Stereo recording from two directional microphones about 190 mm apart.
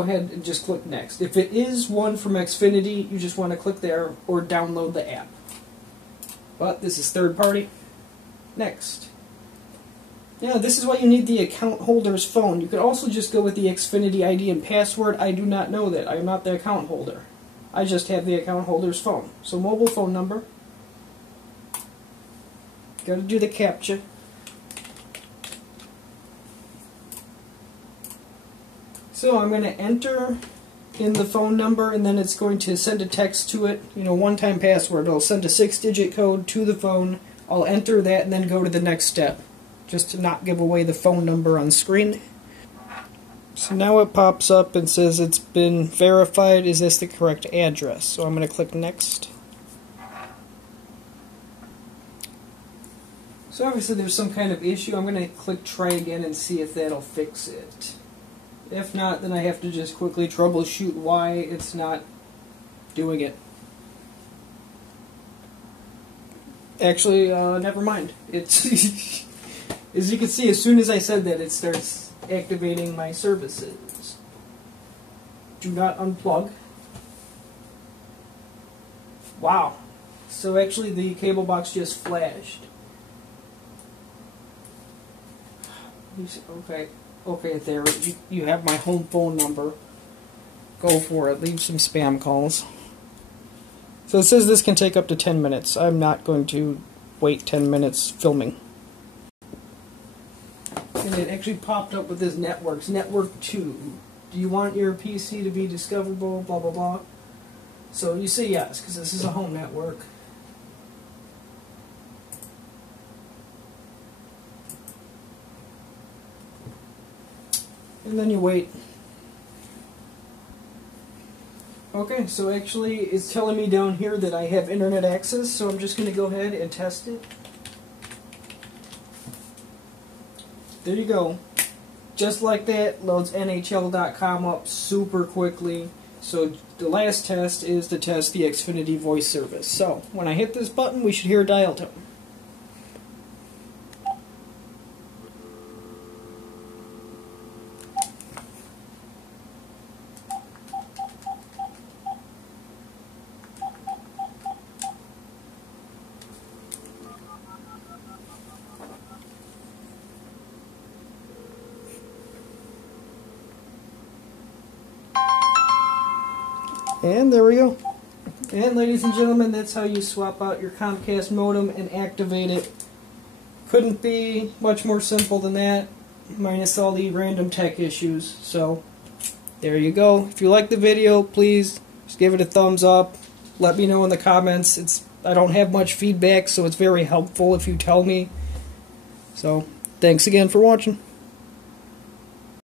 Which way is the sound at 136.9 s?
30° left (ahead or behind).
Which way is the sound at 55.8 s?
25° left (ahead or behind).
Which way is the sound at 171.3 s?
20° left (ahead or behind).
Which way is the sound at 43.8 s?
35° left (ahead or behind).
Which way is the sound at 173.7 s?
55° left (ahead or behind).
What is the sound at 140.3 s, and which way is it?
Speech, 30° left (ahead or behind).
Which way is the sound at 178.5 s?
45° left (ahead or behind).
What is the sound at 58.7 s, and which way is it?
Speech, 35° left (ahead or behind).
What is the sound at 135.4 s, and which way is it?
Speech, 25° left (ahead or behind).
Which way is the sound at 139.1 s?
45° left (ahead or behind).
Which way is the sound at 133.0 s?
20° left (ahead or behind).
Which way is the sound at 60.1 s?
30° left (ahead or behind).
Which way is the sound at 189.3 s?
60° left (ahead or behind).